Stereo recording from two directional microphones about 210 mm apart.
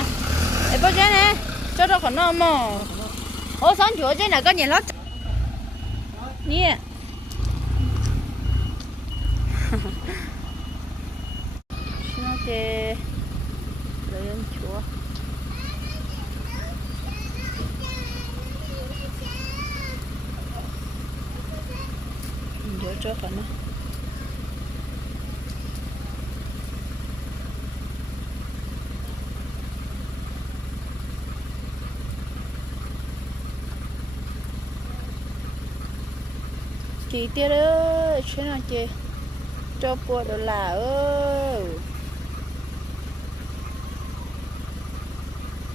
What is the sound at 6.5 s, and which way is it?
Speech, 25° right (ahead or behind).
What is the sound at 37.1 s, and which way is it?
Speech, 20° right (ahead or behind).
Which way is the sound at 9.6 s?
10° right (ahead or behind).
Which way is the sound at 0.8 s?
5° left (ahead or behind).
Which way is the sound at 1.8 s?
5° left (ahead or behind).